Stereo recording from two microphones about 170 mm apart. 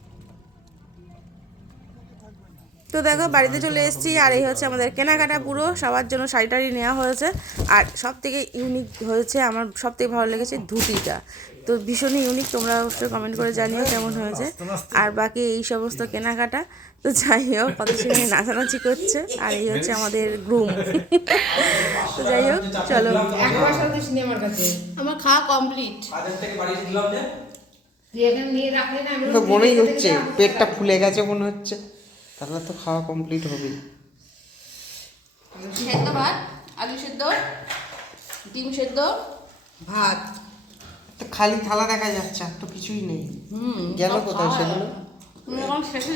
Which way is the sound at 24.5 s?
55° left (ahead or behind).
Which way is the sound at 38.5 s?
30° left (ahead or behind).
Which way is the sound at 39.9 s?
45° left (ahead or behind).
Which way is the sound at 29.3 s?
10° left (ahead or behind).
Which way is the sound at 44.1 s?
30° left (ahead or behind).